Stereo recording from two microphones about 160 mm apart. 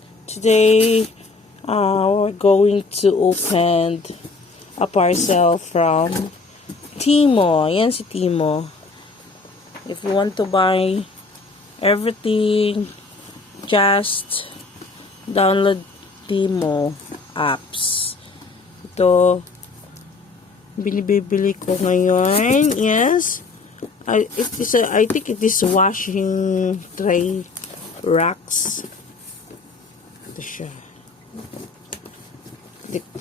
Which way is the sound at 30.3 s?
55° left (ahead or behind).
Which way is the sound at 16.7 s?
25° left (ahead or behind).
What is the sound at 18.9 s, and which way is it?
Speech, 40° left (ahead or behind).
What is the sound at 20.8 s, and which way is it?
Speech, 60° left (ahead or behind).